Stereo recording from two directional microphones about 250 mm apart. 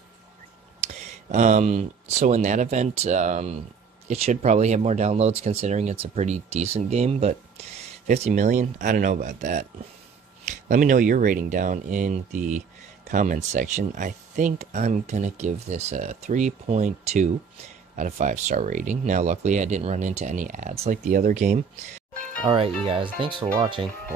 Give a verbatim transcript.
Um, so in that event, um, it should probably have more downloads considering it's a pretty decent game, but fifty million? I don't know about that. Let me know your rating down in the comments section. I think I'm going to give this a three point two out of five star rating. Now, luckily, I didn't run into any ads like the other game. Alright, you guys, thanks for watching.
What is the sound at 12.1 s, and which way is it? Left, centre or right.
Speech, right.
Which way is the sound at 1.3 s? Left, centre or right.
Right.